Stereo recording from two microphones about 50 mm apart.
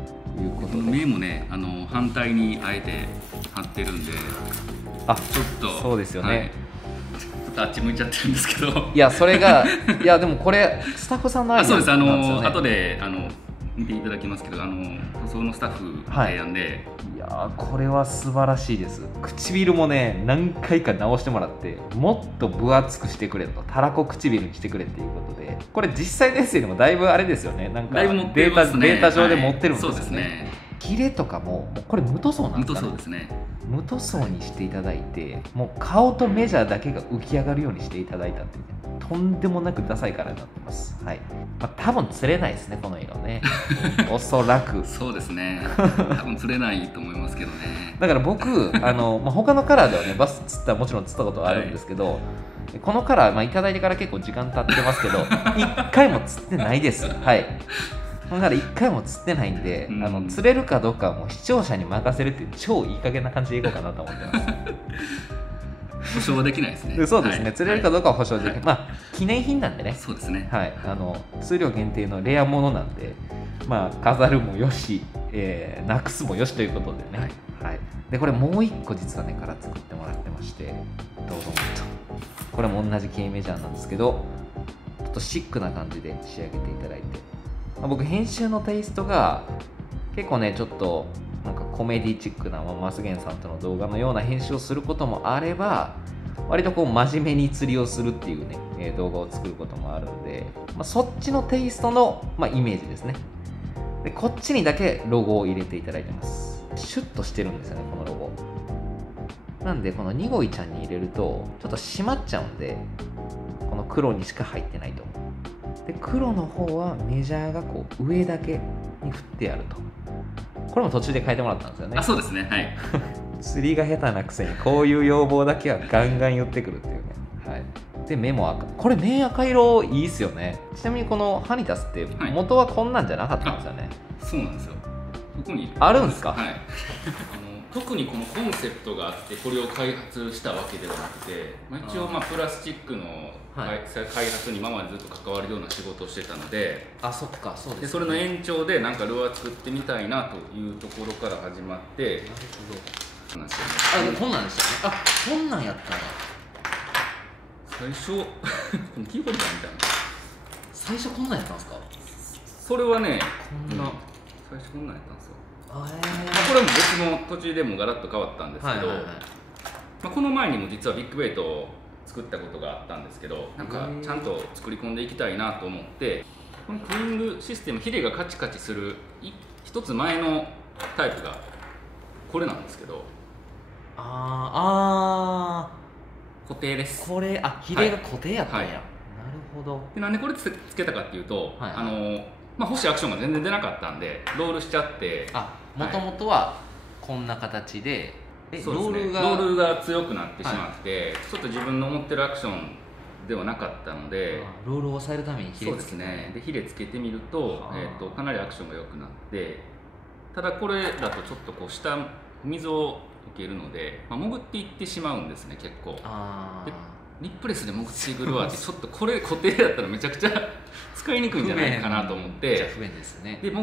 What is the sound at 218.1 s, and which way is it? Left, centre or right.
A man's voice, centre.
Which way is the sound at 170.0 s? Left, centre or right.
Centre.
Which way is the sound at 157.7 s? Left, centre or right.
Centre.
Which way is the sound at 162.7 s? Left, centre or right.
Centre.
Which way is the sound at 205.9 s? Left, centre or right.
Centre.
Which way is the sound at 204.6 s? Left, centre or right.
Centre.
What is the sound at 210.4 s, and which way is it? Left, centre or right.
A man's voice, centre.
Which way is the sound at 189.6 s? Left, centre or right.
Centre.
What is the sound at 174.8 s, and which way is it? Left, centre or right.
Speech, centre.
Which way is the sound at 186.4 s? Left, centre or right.
Centre.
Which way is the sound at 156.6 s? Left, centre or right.
Centre.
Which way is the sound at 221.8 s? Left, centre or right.
Centre.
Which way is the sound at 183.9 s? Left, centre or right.
Centre.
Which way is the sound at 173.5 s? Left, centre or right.
Centre.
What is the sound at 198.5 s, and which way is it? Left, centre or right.
A man's voice, centre.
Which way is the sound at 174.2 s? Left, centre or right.
Centre.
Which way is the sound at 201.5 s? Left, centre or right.
Centre.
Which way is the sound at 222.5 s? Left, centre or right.
Centre.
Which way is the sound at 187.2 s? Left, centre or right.
Centre.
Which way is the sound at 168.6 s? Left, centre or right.
Centre.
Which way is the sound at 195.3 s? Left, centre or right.
Centre.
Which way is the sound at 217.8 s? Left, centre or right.
Centre.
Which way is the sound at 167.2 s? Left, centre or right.
Centre.